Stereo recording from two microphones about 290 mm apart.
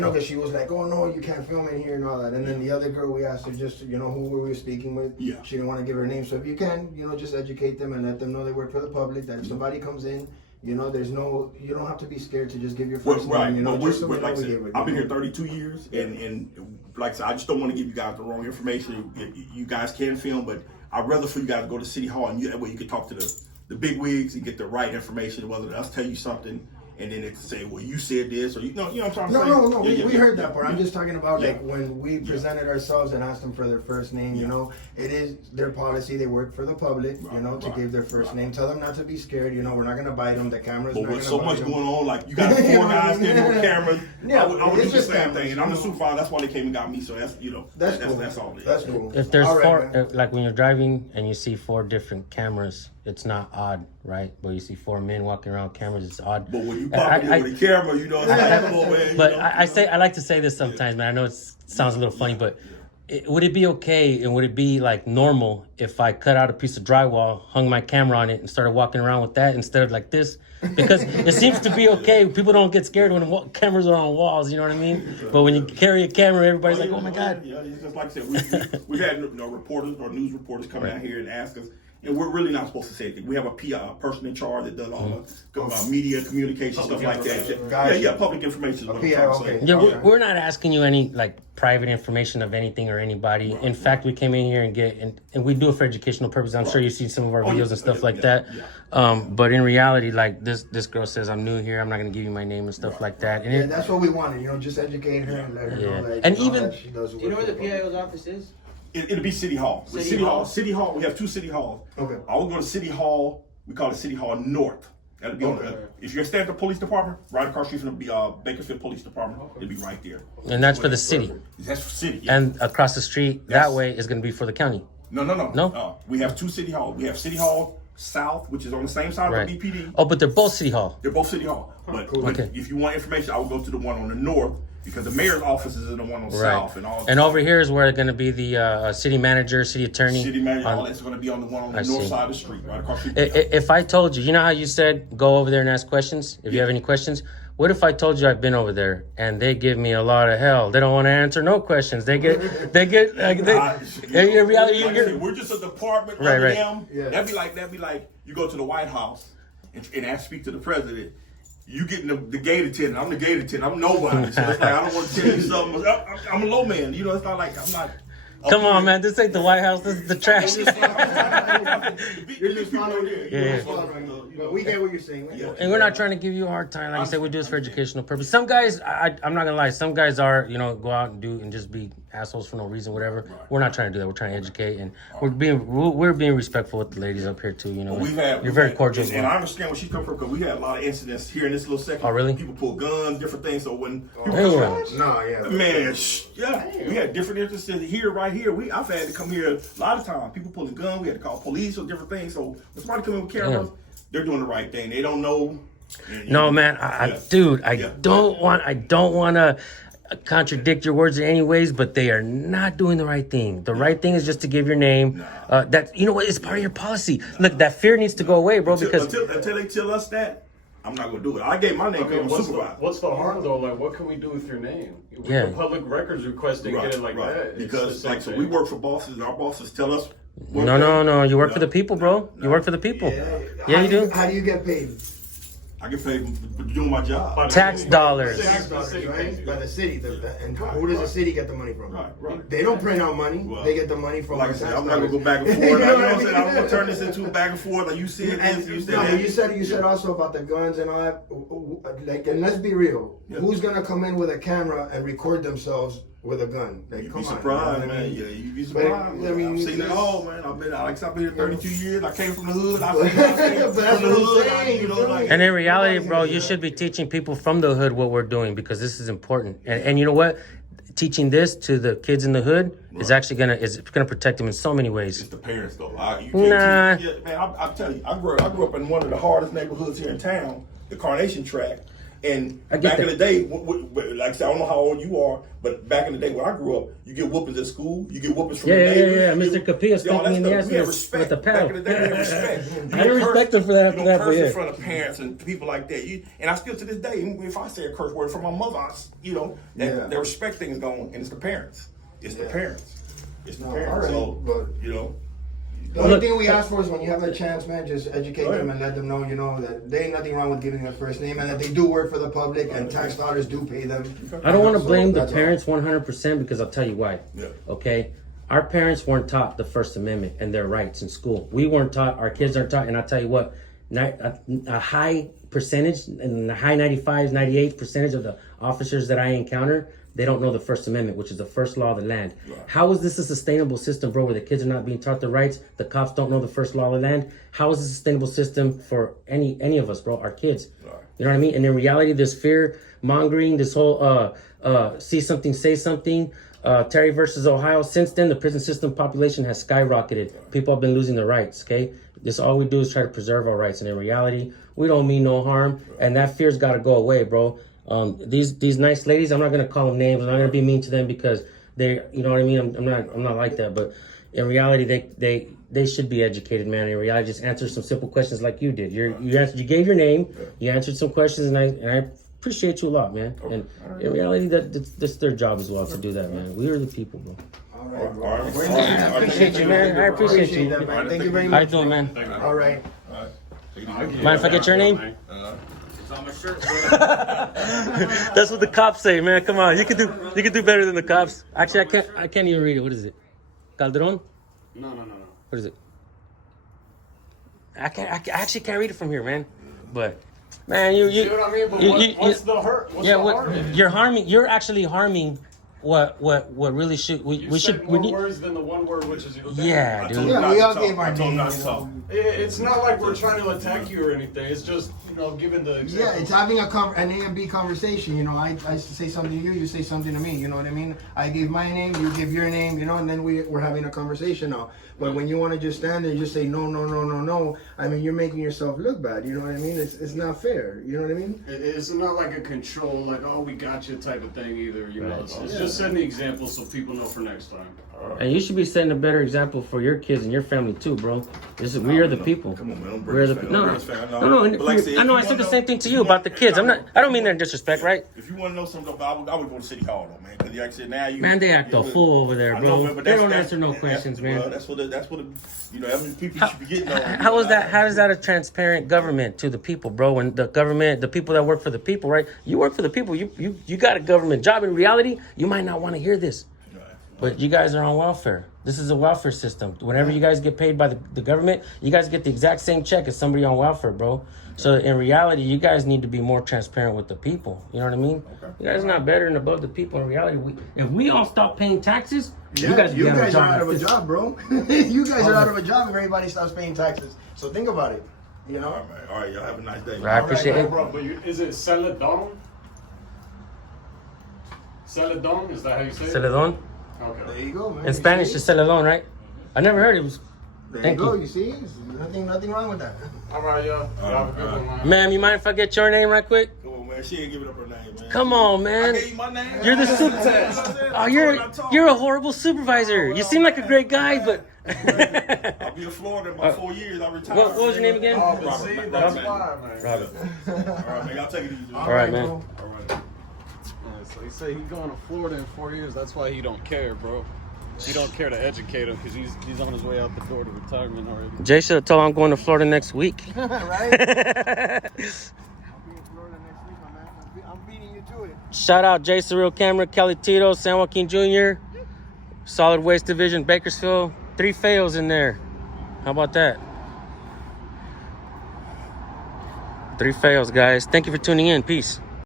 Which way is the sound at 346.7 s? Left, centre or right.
Left.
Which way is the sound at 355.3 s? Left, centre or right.
Left.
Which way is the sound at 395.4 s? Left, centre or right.
Centre.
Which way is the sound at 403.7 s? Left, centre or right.
Centre.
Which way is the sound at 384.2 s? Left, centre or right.
Centre.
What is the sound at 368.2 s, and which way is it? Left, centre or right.
Speech, left.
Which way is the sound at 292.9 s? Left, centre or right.
Left.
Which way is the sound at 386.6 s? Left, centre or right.
Centre.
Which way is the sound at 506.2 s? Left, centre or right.
Centre.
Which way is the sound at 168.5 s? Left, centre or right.
Centre.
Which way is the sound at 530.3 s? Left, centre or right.
Right.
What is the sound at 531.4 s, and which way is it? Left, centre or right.
Speech, centre.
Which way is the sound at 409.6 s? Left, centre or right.
Centre.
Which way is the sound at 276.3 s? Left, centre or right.
Centre.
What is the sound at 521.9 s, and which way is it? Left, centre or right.
Speech, centre.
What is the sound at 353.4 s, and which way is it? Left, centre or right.
Speech, left.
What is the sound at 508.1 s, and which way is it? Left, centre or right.
Speech, centre.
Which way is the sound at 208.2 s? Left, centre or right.
Centre.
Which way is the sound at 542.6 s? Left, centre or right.
Centre.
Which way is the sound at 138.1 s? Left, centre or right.
Centre.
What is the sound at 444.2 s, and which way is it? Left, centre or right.
Speech, left.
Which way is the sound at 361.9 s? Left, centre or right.
Left.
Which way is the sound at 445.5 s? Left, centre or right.
Centre.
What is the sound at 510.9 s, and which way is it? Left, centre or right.
Speech, centre.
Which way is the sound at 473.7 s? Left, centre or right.
Left.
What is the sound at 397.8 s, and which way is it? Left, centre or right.
Speech, centre.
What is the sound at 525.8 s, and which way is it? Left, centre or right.
Speech, right.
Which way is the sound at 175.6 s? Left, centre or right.
Centre.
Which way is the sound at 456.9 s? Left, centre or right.
Centre.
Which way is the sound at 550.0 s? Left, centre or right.
Centre.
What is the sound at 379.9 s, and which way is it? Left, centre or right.
Speech, left.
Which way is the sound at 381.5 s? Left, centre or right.
Left.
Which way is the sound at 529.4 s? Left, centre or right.
Right.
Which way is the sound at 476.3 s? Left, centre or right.
Left.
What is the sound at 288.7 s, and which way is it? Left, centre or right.
Speech, left.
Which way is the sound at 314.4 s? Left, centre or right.
Left.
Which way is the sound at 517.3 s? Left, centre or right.
Left.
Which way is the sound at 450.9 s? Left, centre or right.
Left.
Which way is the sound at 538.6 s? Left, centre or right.
Centre.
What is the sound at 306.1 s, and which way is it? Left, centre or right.
Speech, left.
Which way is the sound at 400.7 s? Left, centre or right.
Centre.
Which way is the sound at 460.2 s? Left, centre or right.
Centre.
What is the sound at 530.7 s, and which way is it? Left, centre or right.
Speech, right.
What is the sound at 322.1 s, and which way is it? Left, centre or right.
Speech, left.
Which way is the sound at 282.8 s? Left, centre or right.
Centre.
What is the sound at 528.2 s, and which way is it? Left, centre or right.
Speech, right.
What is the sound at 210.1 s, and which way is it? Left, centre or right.
Speech, centre.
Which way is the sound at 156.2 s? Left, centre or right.
Centre.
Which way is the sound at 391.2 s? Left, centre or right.
Centre.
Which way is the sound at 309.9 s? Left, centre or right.
Left.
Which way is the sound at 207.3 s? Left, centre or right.
Centre.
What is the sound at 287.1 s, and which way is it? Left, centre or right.
Speech, centre.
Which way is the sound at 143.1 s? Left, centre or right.
Centre.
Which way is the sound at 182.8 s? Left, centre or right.
Centre.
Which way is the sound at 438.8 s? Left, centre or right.
Left.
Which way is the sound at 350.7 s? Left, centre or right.
Left.